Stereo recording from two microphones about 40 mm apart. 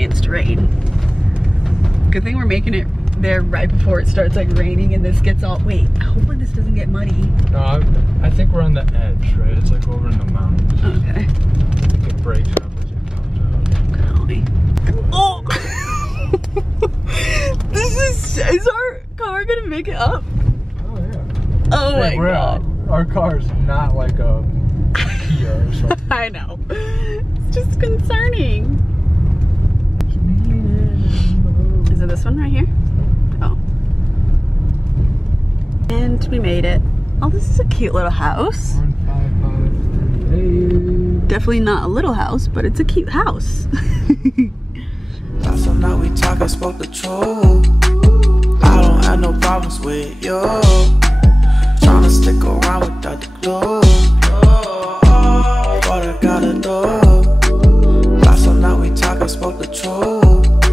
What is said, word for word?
against rain. Good thing we're making it there right before it starts like raining and this gets all, wait, hopefully this doesn't get muddy. No, I, I think we're on the edge, right? It's like over in the mountains. Okay. It breaks up as it comes out. Oh! This is, is our car gonna make it up? Oh yeah. Oh hey, my god. Our, our car's not like a Kia or something. I know. It's just concerning. Is it this one right here? Oh. And we made it. Oh, this is a cute little house. One, five, five, three, eight. Definitely not a little house, but it's a cute house. So now we talk, I spoke the truth. I don't have no problems with you. Tryna stick around without the glue. What I gotta do. So now we talk, I spoke the truth.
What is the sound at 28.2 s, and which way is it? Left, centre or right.
Speech, centre.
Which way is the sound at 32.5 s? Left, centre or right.
Centre.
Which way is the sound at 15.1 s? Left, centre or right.
Centre.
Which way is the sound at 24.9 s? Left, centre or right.
Centre.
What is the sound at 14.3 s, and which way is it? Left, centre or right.
Vehicle, centre.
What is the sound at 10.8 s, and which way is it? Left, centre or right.
Speech, centre.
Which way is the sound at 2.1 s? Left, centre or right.
Centre.